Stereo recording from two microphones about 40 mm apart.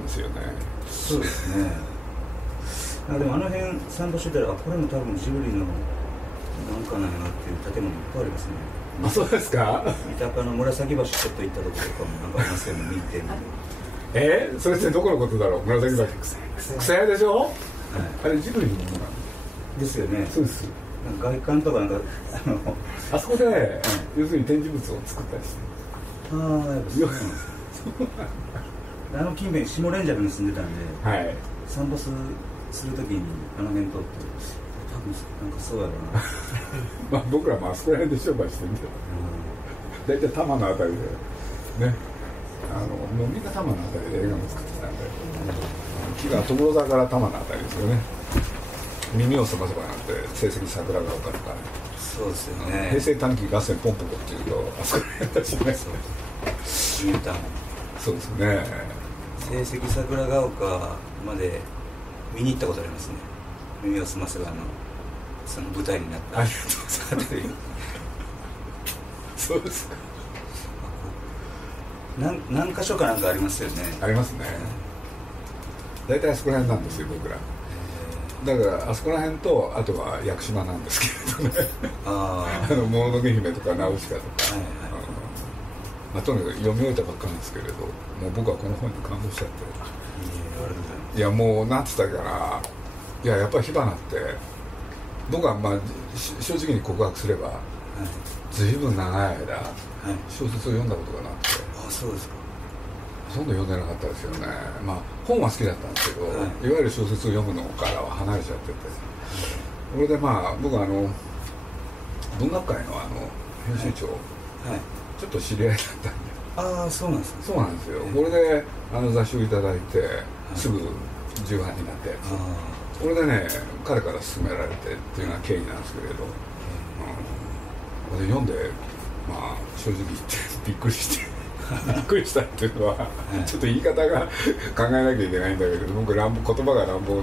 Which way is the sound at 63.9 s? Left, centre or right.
Centre.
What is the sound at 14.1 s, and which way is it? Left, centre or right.
Speech, centre.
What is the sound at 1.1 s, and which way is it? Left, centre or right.
Speech, centre.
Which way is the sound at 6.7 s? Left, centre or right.
Centre.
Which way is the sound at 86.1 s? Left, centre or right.
Centre.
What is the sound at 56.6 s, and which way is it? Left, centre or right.
A man's voice, centre.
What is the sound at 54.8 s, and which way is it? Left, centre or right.
Speech, centre.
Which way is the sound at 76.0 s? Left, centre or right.
Centre.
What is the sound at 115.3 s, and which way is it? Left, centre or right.
Speech, centre.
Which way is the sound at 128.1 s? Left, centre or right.
Centre.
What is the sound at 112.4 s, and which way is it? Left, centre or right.
A man's voice, centre.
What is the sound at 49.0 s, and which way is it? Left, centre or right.
Speech, centre.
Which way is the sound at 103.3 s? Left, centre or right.
Centre.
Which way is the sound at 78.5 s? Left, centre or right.
Centre.